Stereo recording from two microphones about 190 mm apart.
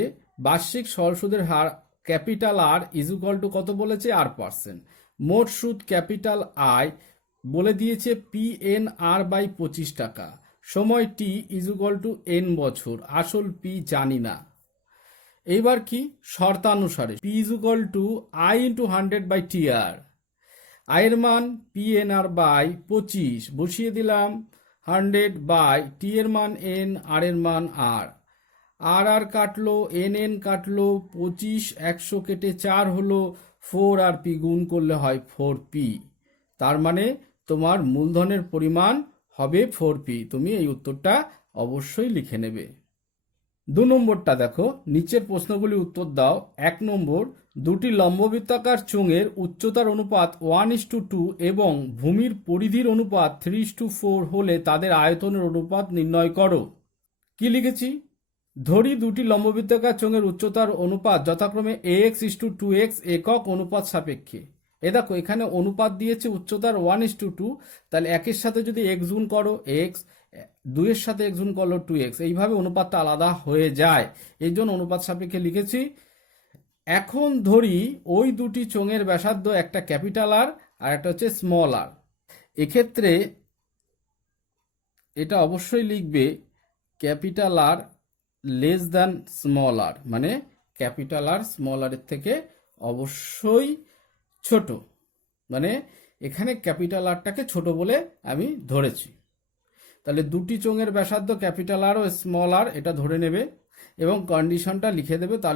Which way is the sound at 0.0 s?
50° left (ahead or behind).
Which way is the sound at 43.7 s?
50° left (ahead or behind).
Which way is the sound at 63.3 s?
50° left (ahead or behind).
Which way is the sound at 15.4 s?
45° left (ahead or behind).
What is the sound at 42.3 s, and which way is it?
Speech, 50° left (ahead or behind).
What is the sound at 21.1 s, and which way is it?
Speech, 50° left (ahead or behind).